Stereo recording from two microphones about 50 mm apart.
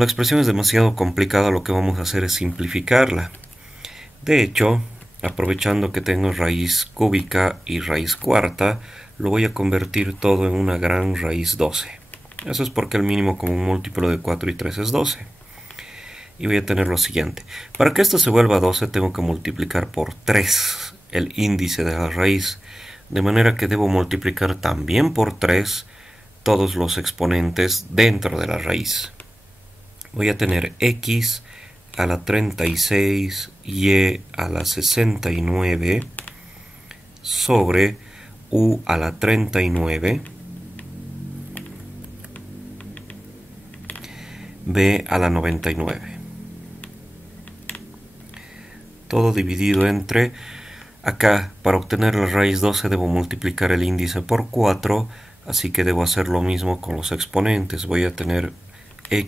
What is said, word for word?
La expresión es demasiado complicada, lo que vamos a hacer es simplificarla. De hecho, aprovechando que tengo raíz cúbica y raíz cuarta, lo voy a convertir todo en una gran raíz doce. Eso es porque el mínimo común múltiplo de cuatro y tres es doce. Y voy a tener lo siguiente. Para que esto se vuelva doce, tengo que multiplicar por tres el índice de la raíz. De manera que debo multiplicar también por tres todos los exponentes dentro de la raíz. Voy a tener x a la treinta y seis, y a la sesenta y nueve, sobre u a la treinta y nueve, b a la noventa y nueve. Todo dividido entre, acá para obtener la raíz doce debo multiplicar el índice por cuatro, así que debo hacer lo mismo con los exponentes. Voy a tener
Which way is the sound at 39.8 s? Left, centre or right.
Centre.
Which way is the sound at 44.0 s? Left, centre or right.
Centre.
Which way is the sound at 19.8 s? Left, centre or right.
Centre.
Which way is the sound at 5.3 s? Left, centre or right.
Centre.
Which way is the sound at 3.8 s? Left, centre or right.
Centre.